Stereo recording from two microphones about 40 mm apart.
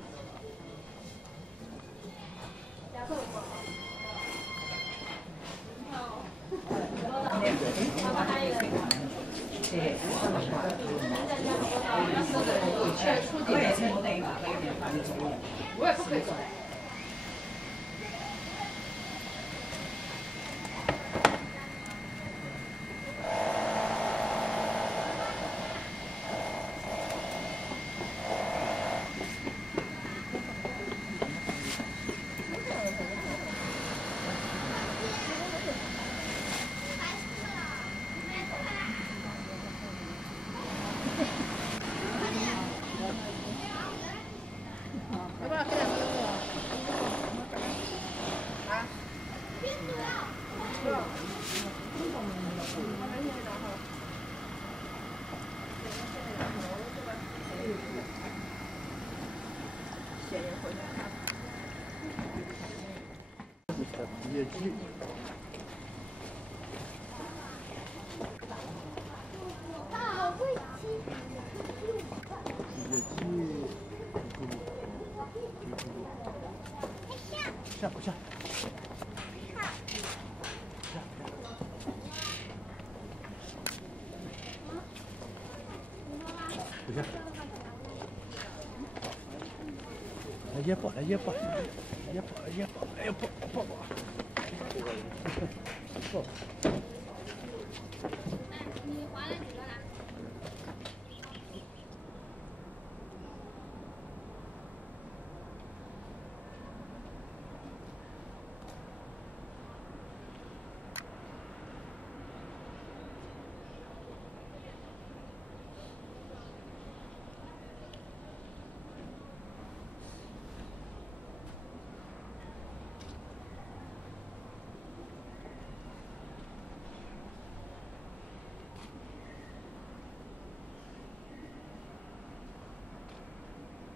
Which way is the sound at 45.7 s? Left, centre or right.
Left.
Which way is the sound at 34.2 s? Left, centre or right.
Centre.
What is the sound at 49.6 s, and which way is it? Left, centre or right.
Children playing, left.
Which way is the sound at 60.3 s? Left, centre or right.
Right.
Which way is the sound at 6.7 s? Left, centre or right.
Left.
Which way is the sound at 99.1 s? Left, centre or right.
Centre.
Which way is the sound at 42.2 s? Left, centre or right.
Left.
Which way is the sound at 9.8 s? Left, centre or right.
Left.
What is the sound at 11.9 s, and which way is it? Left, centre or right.
Chatter, centre.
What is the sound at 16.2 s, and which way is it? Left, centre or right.
Vehicle, centre.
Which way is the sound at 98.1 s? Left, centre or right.
Left.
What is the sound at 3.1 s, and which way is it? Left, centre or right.
Vehicle, right.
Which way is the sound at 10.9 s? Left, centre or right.
Left.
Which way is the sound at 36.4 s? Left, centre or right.
Centre.